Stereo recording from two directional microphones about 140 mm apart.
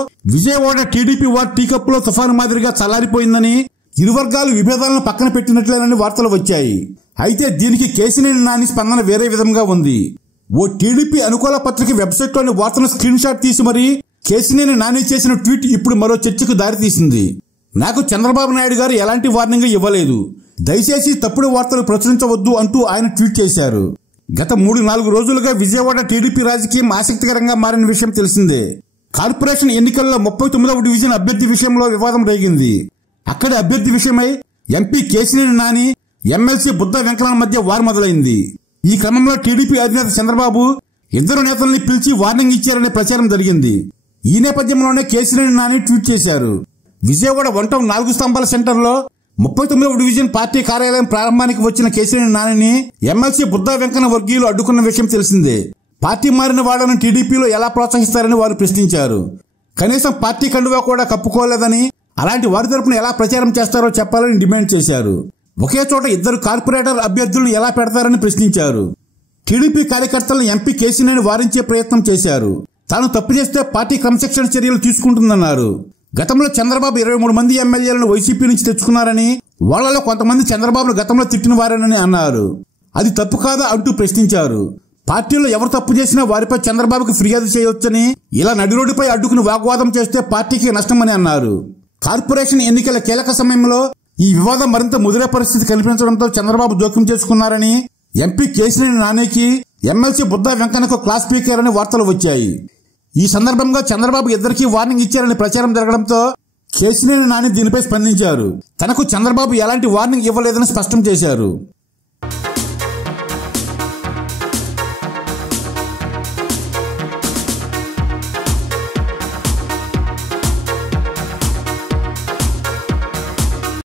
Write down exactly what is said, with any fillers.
Vijayawada TDP war tea కప్పులో తుఫాను మాదిరిగా చల్లారిపోయిందని, ఇరు వర్గాలు విభేదాలను పక్కన పెట్టినట్లేనని వార్తలు వచ్చాయి. అయితే దీనికి కేశినేని నాని స్పందన వేరే విధంగా ఉంది. ఓ టీడీపీ అనుకూల పత్రిక వెబ్సైట్ లోని వార్తను స్క్రీన్ షాట్ తీసి మరీ కేశినేని నాని చేసిన ట్వీట్ ఇప్పుడు మరో చర్చకు దారితీసింది. నాకు చంద్రబాబు నాయుడు గారు ఎలాంటి వార్నింగ్ ఇవ్వలేదు, దయచేసి తప్పుడు వార్తలు ప్రచురించవద్దు అంటూ ఆయన ట్వీట్ చేశారు. గత మూడు నాలుగు రోజులుగా విజయవాడ టీడీపీ రాజకీయం ఆసక్తికరంగా మారిన విషయం తెలిసిందే. కార్పొరేషన్ ఎన్నికల్లో ముప్పై తొమ్మిదవ డివిజన్ అభ్యర్థి విషయంలో వివాదం రేగింది. అక్కడి అభ్యర్థి విషయమై ఎంపీ కేశినేని నాని, ఎమ్మెల్సీ బుద్ధ వెంకన్న మధ్య వార్ మొదలైంది. ఈ క్రమంలో టీడీపీ అధినేత చంద్రబాబు ఇద్దరు నేతల్ని పిలిచి వార్నింగ్ ఇచ్చారనే ప్రచారం జరిగింది. ఈ నేపథ్యంలోనే కేశినేని నాని ట్వీట్ చేశారు. విజయవాడ వన్ టౌన్ నాలుగు స్తంభాల సెంటర్ లో ముప్పై తొమ్మిదవ డివిజన్ పార్టీ కార్యాలయం ప్రారంభానికి వచ్చిన కేశినేని నానిని ఎమ్మెల్సీ బుద్ధ వెంకన్న వర్గీయులు అడ్డుకున్న విషయం తెలిసిందే. పార్టీ మారిన వాళ్లను టీడీపీలో ఎలా ప్రోత్సహిస్తారని వారు ప్రశ్నించారు. కనీసం పార్టీ కండువా కూడా కప్పుకోలేదని, అలాంటి వారి తరపున ఎలా ప్రచారం చేస్తారో చెప్పాలని డిమాండ్ చేశారు. ఒకే చోట ఇద్దరు కార్పొరేటర్ అభ్యర్థులను ఎలా పెడతారని ప్రశ్నించారు. టీడీపీ కార్యకర్తలను ఎంపీ కేశినేని వారించే ప్రయత్నం చేశారు. తాను తప్పు చేస్తే పార్టీ క్రమశిక్షణ చర్యలు తీసుకుంటుందన్నారు. గతంలో చంద్రబాబు ఇరవై మూడు మంది ఎమ్మెల్యేలను వైసీపీ నుంచి తెచ్చుకున్నారని, వాళ్లలో కొంతమంది చంద్రబాబును గతంలో తిట్టిన వారేనని అన్నారు. అది తప్పు కాదా అంటూ ప్రశ్నించారు. పార్టీలో ఎవరు తప్పు చేసినా వారిపై చంద్రబాబుకు ఫిర్యాదు చేయవచ్చని, ఇలా నడిరోడ్డుపై అడ్డుకుని వాగ్వాదం చేస్తే పార్టీకి నష్టమని అన్నారు. కార్పొరేషన్ ఎన్నికల కీలక సమయంలో ఈ వివాదం మరింత ముదిరే పరిస్థితి కల్పించడంతో చంద్రబాబు జోక్యం చేసుకున్నారని, ఎంపీ కేశినేని నానికి ఎమ్మెల్సీ బుద్ధ వెంకన్నకు క్లాస్ స్పీకర్ అని వార్తలు వచ్చాయి. ఈ సందర్భంగా చంద్రబాబు ఇద్దరికీ వార్నింగ్ ఇచ్చారని ప్రచారం జరగడంతో కేశినేని నాని దీనిపై స్పందించారు. తనకు చంద్రబాబు ఎలాంటి వార్నింగ్ ఇవ్వలేదని స్పష్టం చేశారు.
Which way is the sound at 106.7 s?
35° left (ahead or behind).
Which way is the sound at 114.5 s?
Centre (ahead or behind).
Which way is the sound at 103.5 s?
30° left (ahead or behind).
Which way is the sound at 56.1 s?
25° left (ahead or behind).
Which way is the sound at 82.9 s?
25° left (ahead or behind).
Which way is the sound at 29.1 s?
35° left (ahead or behind).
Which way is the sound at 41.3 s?
30° left (ahead or behind).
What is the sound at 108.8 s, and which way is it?
Speech, 20° left (ahead or behind).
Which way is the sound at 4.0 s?
25° left (ahead or behind).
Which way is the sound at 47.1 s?
20° left (ahead or behind).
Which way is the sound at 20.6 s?
25° left (ahead or behind).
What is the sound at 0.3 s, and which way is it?
A man's voice, 40° left (ahead or behind).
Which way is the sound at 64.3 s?
35° left (ahead or behind).